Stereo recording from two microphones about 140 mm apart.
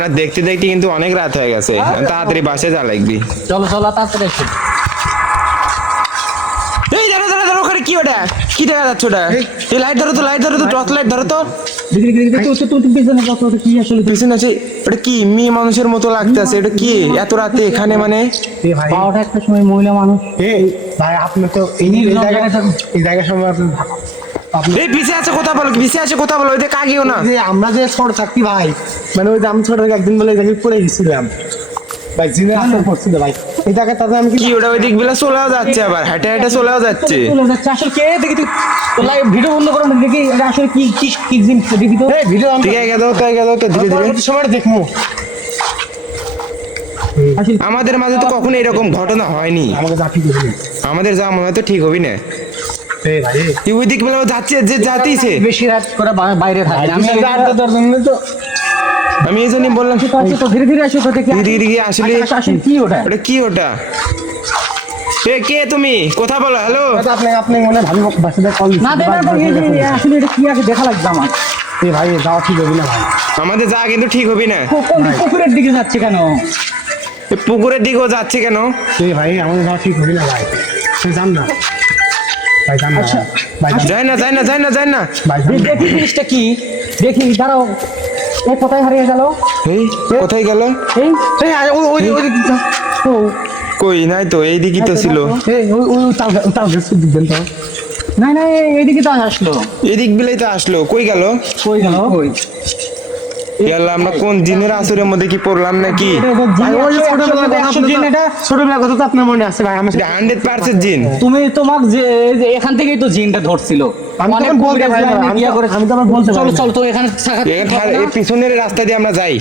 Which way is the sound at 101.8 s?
45° right (ahead or behind).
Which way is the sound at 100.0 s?
85° right.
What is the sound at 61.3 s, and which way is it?
Speech, 50° right (ahead or behind).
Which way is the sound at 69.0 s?
20° right (ahead or behind).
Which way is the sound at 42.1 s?
60° right (ahead or behind).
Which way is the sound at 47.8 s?
85° right.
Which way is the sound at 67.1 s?
45° right (ahead or behind).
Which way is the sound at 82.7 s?
90° right.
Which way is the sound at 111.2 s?
35° right (ahead or behind).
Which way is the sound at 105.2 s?
30° right (ahead or behind).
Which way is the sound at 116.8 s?
50° right (ahead or behind).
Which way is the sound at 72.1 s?
Centre (ahead or behind).